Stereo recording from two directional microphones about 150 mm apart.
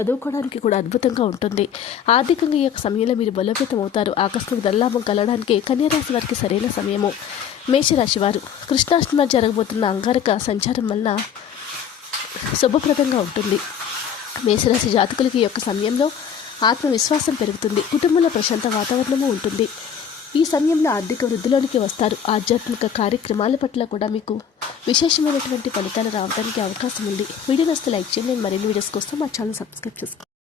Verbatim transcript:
చదువుకోవడానికి కూడా అద్భుతంగా ఉంటుంది. ఆర్థికంగా ఈ యొక్క సమయంలో మీరు బలోపేతం అవుతారు. ఆకస్మిక ధనలాభం కలగడానికి కన్యారాశి వారికి సరైన సమయము. మేషరాశి వారు కృష్ణాష్టమి జరగబోతున్న అంగారక సంచారం వలన శుభప్రదంగా ఉంటుంది. మేషరాశి జాతకులకి ఈ యొక్క సమయంలో ఆత్మవిశ్వాసం పెరుగుతుంది. కుటుంబంలో ప్రశాంత వాతావరణము ఉంటుంది. ఈ సమయంలో ఆర్థిక వృద్ధిలోనికి వస్తారు. ఆధ్యాత్మిక కార్యక్రమాల పట్ల కూడా మీకు విశేషమైనటువంటి ఫలితాలు రావడానికి అవకాశం ఉంది. వీడియో నచ్చితే లైక్ చేయండి. మరిన్ని వీడియోస్ కోసం మా ఛానల్ సబ్స్క్రైబ్ చేసుకోండి.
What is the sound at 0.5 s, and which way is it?
Speech, 50° left (ahead or behind).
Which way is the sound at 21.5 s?
40° left (ahead or behind).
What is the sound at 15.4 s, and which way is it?
Speech, 30° left (ahead or behind).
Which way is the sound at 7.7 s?
35° left (ahead or behind).